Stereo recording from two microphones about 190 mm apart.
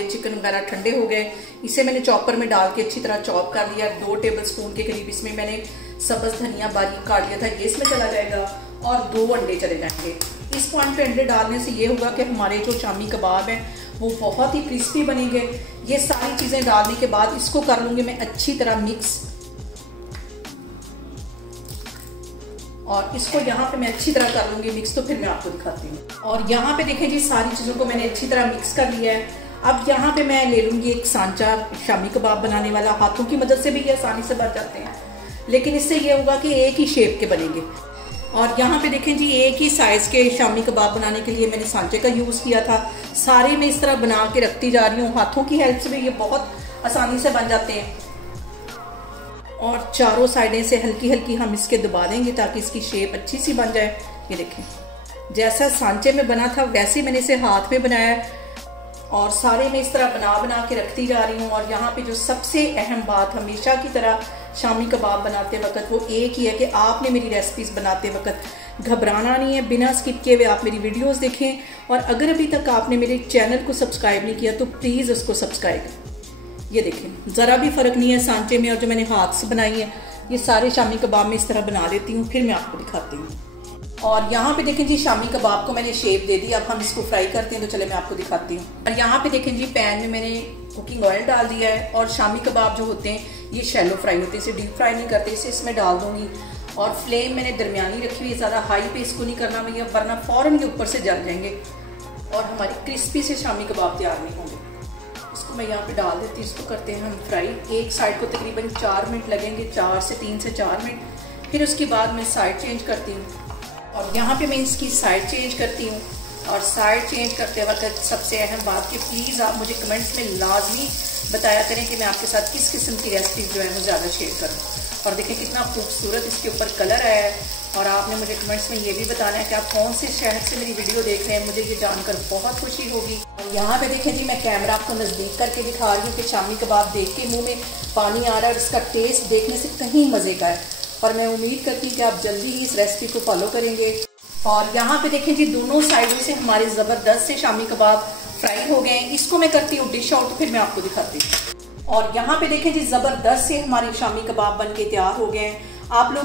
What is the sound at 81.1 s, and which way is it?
A woman's voice, 55° left (ahead or behind).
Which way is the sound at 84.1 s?
15° left (ahead or behind).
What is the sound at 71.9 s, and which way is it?
A woman's voice, 55° left (ahead or behind).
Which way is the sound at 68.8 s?
55° left (ahead or behind).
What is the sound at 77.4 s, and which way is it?
A woman's voice, 70° left (ahead or behind).